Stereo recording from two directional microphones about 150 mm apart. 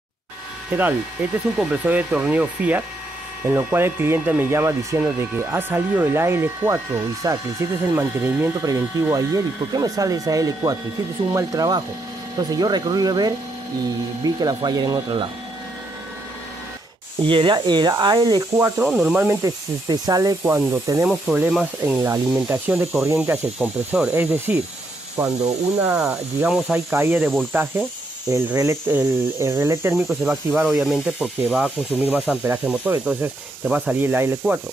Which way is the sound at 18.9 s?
Centre (ahead or behind).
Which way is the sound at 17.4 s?
30° right (ahead or behind).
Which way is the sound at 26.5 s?
5° right (ahead or behind).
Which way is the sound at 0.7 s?
15° right (ahead or behind).